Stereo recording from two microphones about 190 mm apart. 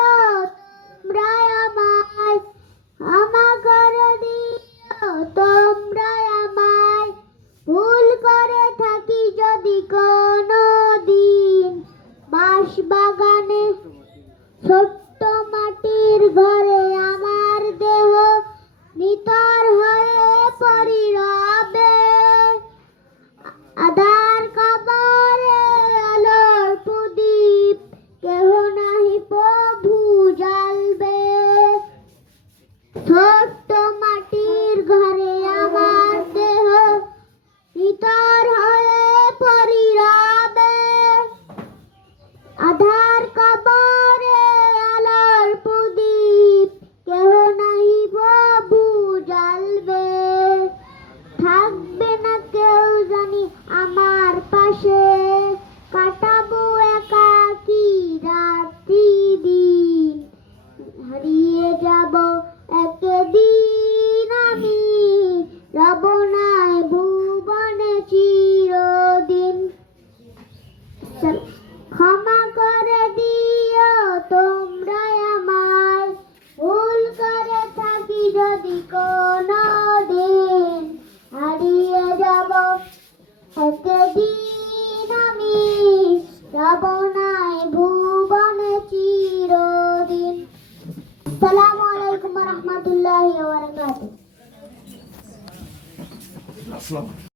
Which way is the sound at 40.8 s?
40° left (ahead or behind).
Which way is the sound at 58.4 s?
45° left (ahead or behind).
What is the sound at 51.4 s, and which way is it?
Music, 40° left (ahead or behind).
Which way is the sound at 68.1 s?
50° left (ahead or behind).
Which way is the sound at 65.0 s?
55° left (ahead or behind).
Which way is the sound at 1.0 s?
45° left (ahead or behind).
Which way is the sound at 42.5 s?
60° left (ahead or behind).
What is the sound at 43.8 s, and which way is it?
Child singing, 40° left (ahead or behind).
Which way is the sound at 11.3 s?
40° left (ahead or behind).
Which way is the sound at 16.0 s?
25° left (ahead or behind).